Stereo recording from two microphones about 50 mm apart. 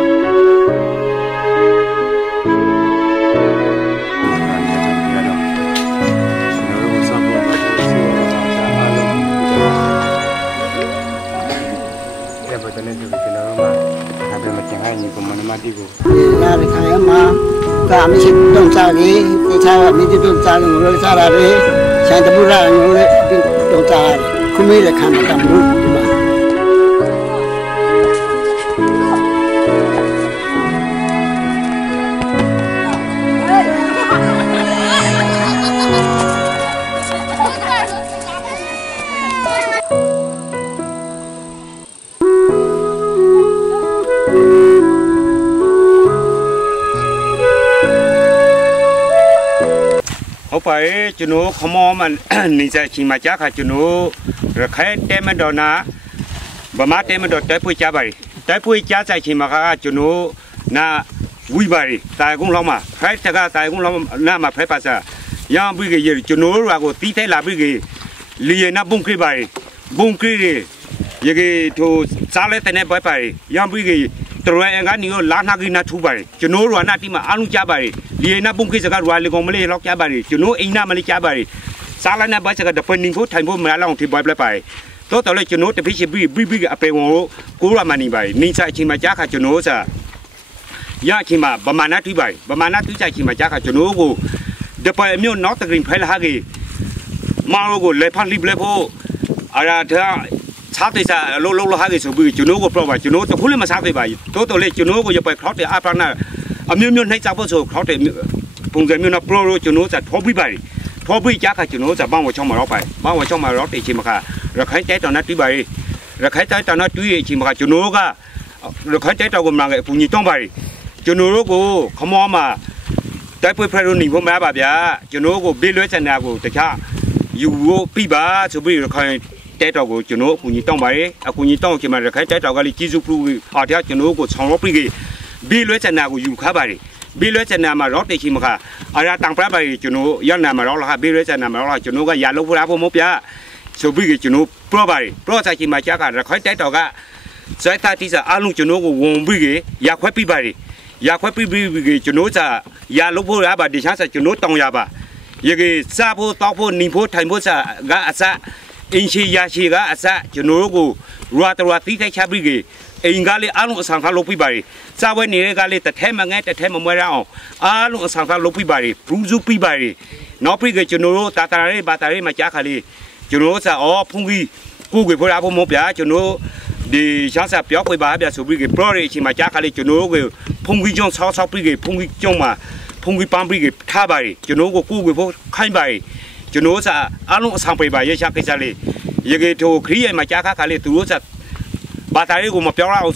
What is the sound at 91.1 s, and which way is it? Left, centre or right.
Speech, centre.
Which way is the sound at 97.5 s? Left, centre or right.
Centre.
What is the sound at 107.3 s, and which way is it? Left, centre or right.
Speech, centre.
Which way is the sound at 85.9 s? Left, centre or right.
Centre.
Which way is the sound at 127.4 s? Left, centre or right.
Centre.